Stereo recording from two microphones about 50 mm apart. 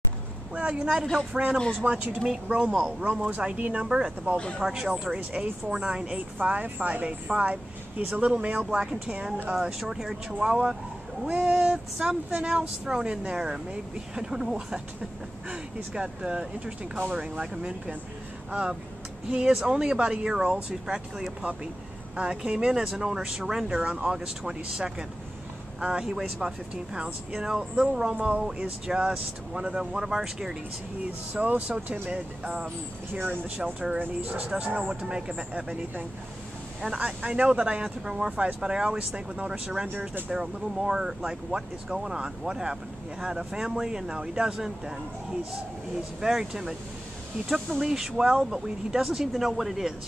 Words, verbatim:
Well, United Help for Animals wants you to meet Romo. Romo's I D number at the Baldwin Park Shelter is A four nine eight five five eight five. He's a little male, black and tan, uh, short-haired Chihuahua with something else thrown in there. Maybe, I don't know what. He's got uh, interesting coloring, like a min pin. Uh, he is only about a year old, so he's practically a puppy. Uh, came in as an owner surrender on August twenty-second. Uh, he weighs about fifteen pounds. You know, little Romo is just one of the one of our scaredies. He's so so timid um, here in the shelter, and he just doesn't know what to make of, of anything. And I, I know that I anthropomorphize, but I always think with owner surrenders that they're a little more like, what is going on? What happened? He had a family, and now he doesn't, and he's he's very timid. He took the leash well, but we, he doesn't seem to know what it is.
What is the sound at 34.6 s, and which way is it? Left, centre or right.
Speech, right.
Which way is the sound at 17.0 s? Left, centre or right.
Right.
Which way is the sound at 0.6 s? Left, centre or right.
Centre.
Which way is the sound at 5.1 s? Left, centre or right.
Right.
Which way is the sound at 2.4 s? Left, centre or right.
Right.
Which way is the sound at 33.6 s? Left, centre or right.
Centre.